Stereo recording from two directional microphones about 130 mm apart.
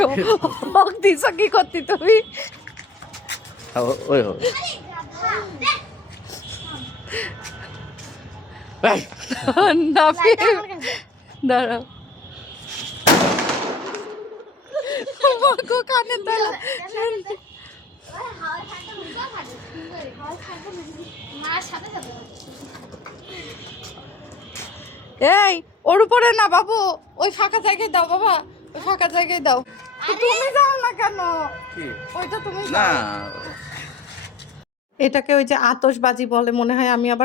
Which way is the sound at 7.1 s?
10° left (ahead or behind).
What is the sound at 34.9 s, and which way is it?
Speech, 65° left (ahead or behind).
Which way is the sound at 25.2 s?
20° left (ahead or behind).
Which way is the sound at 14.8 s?
30° left (ahead or behind).